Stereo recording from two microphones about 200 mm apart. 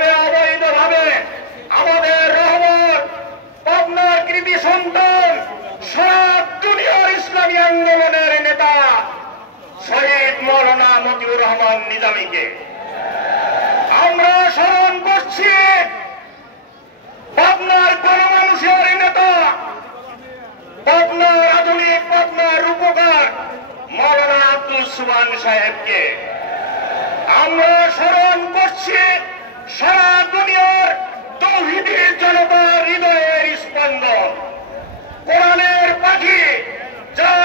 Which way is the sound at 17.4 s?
50° left (ahead or behind).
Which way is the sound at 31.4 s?
50° left (ahead or behind).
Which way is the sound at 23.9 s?
55° left (ahead or behind).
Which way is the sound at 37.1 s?
50° left (ahead or behind).